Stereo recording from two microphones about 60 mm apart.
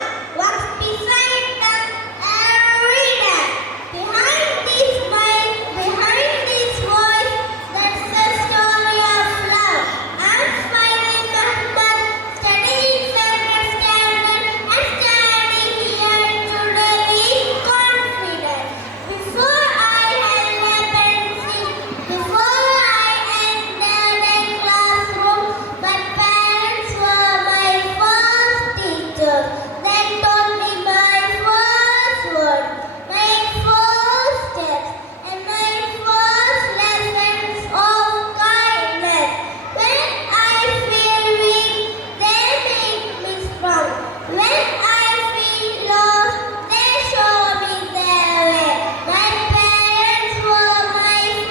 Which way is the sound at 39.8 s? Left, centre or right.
Left.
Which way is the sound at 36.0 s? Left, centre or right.
Left.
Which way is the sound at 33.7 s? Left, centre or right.
Left.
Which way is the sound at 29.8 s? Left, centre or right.
Left.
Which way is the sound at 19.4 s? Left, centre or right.
Left.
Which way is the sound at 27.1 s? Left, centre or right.
Left.